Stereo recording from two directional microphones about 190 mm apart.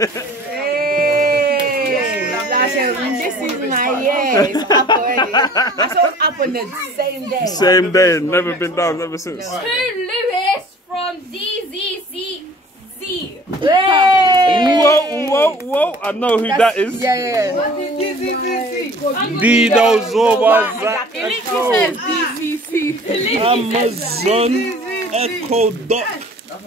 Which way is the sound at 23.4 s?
30° right (ahead or behind).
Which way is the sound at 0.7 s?
50° right (ahead or behind).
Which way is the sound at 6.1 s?
55° right (ahead or behind).